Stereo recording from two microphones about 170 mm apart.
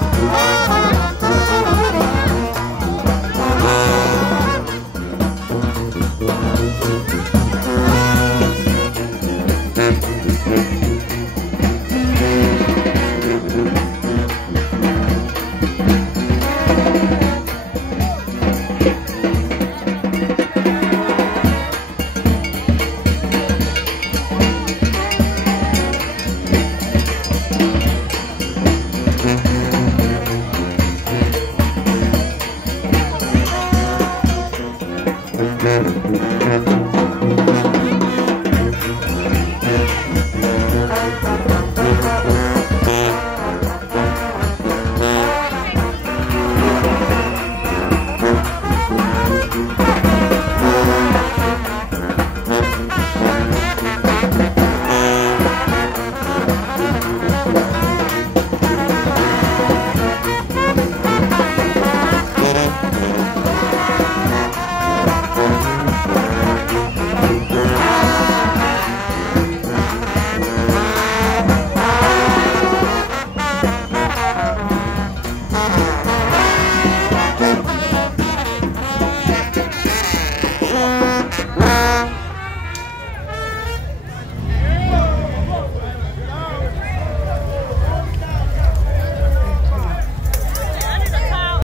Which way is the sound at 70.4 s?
20° left (ahead or behind).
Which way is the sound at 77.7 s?
30° left (ahead or behind).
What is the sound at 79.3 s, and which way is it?
Music, 60° left (ahead or behind).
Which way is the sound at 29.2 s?
65° left (ahead or behind).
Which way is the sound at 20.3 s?
55° left (ahead or behind).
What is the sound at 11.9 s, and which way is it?
Music, 60° left (ahead or behind).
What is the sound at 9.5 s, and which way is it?
Music, 65° left (ahead or behind).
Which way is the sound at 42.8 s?
35° left (ahead or behind).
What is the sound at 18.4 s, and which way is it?
Music, 60° left (ahead or behind).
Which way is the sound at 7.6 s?
20° left (ahead or behind).